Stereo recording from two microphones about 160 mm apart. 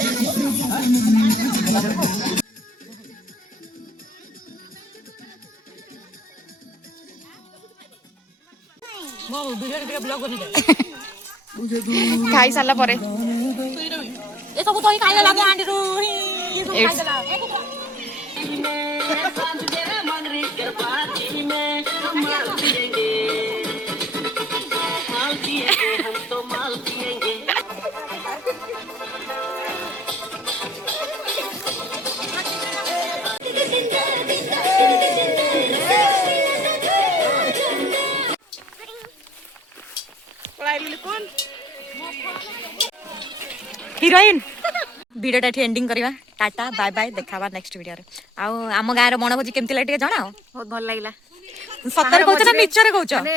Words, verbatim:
ଖାଇ ସାରିଲା ପରେ हिरोइन वीडियोटा एंडिंग करवा टाटा बाय बाय देखा नेक्स्ट वीडियो रे आउ आम गाँव बणभोजी केमती लगे जनाओ बहुत भल लगे सतर कहूँ ना मिचर कहूँ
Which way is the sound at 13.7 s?
10° left (ahead or behind).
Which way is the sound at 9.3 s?
10° left (ahead or behind).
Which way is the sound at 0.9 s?
70° left (ahead or behind).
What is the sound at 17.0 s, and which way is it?
Chatter, 10° right (ahead or behind).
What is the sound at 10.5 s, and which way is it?
A child's voice, 20° left (ahead or behind).